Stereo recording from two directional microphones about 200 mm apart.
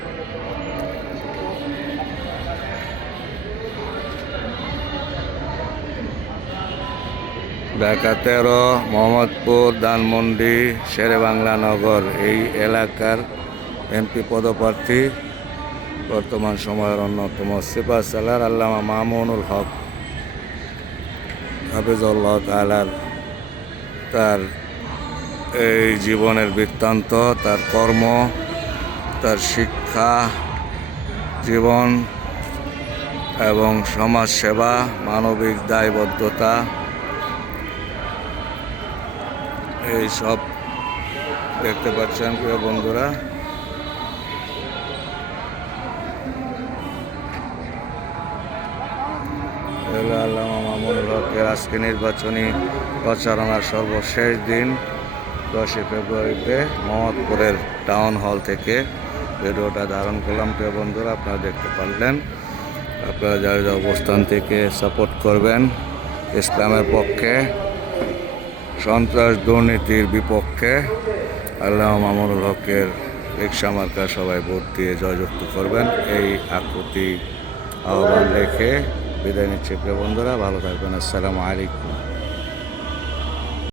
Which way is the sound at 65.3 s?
25° right (ahead or behind).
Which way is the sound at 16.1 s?
5° right (ahead or behind).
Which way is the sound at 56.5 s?
15° left (ahead or behind).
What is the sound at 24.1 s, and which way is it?
Speech, 5° right (ahead or behind).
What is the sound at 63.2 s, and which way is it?
Speech, 5° right (ahead or behind).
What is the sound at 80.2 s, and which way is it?
Speech, 5° right (ahead or behind).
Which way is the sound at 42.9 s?
Centre (ahead or behind).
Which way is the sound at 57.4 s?
5° right (ahead or behind).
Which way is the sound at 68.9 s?
5° right (ahead or behind).